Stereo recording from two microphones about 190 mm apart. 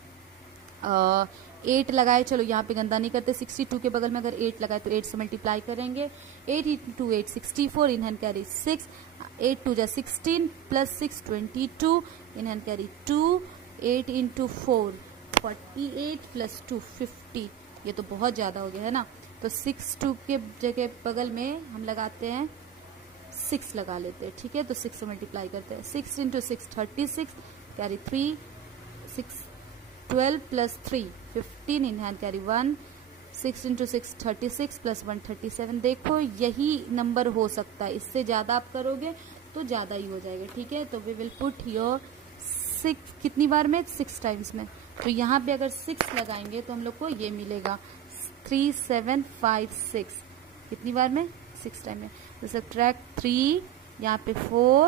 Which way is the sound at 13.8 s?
45° right (ahead or behind).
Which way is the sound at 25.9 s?
40° right (ahead or behind).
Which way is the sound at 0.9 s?
50° right (ahead or behind).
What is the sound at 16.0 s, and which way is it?
A woman's voice, 50° right (ahead or behind).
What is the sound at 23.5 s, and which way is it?
A woman's voice, 35° right (ahead or behind).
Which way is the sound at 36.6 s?
40° right (ahead or behind).